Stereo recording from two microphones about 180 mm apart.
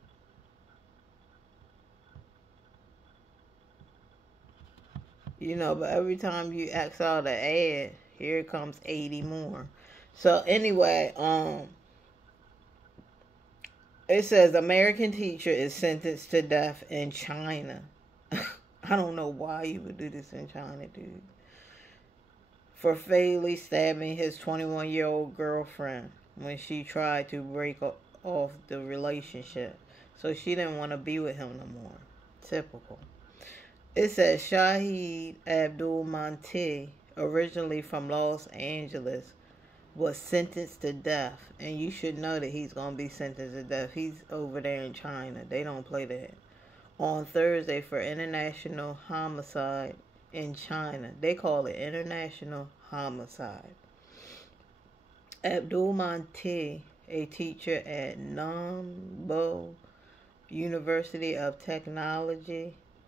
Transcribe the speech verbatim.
You know, but every time you X out the ad, here comes eighty more. So anyway, um, it says American teacher is sentenced to death in China. I don't know why you would do this in China, dude. For fatally stabbing his twenty-one-year-old girlfriend when she tried to break off the relationship. So she didn't want to be with him no more. Typical. It says Shahid Abdul Manti, originally from Los Angeles, was sentenced to death. And you should know that he's going to be sentenced to death. He's over there in China. They don't play that. On Thursday for international homicide in China. They call it international homicide. Abdul Manti, a teacher at Ningbo University of Technology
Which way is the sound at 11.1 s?
15° left (ahead or behind).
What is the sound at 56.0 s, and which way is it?
Speech, 10° left (ahead or behind).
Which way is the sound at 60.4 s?
5° left (ahead or behind).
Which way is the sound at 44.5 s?
5° left (ahead or behind).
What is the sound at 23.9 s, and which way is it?
Speech, 10° left (ahead or behind).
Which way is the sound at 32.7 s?
35° right (ahead or behind).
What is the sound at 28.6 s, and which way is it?
Speech, 10° left (ahead or behind).